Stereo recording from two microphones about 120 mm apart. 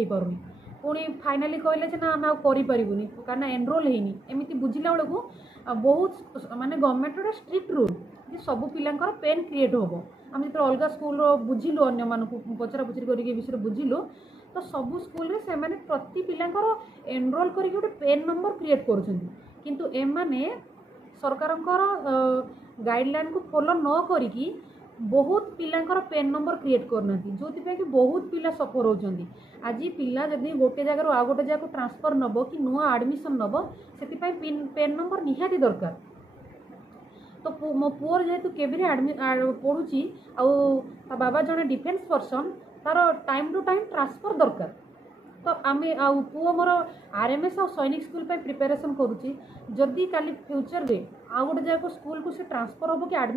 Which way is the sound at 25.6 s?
35° left (ahead or behind).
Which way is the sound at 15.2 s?
30° left (ahead or behind).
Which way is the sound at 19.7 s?
35° left (ahead or behind).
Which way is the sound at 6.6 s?
35° left (ahead or behind).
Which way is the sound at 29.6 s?
35° left (ahead or behind).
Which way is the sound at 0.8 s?
35° left (ahead or behind).